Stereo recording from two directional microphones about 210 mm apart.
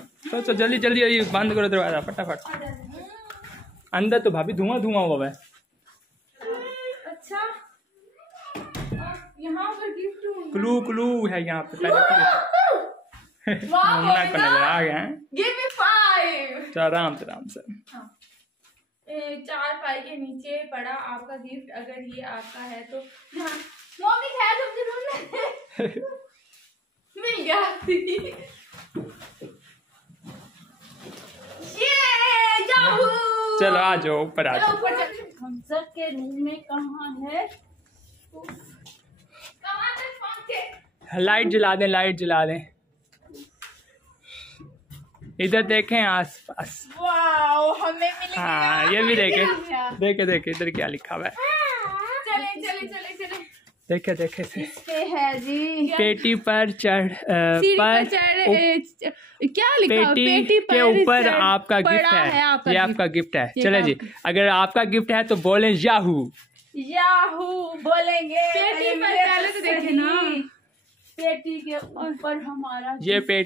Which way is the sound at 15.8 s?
15° left (ahead or behind).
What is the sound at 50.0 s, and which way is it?
Speech, 20° left (ahead or behind).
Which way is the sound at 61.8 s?
55° right (ahead or behind).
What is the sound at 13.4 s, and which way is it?
A woman's voice, centre (ahead or behind).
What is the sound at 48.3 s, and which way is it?
Speech, 5° left (ahead or behind).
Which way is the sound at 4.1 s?
10° left (ahead or behind).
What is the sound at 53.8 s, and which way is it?
A man's voice, 10° right (ahead or behind).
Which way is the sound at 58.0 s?
50° right (ahead or behind).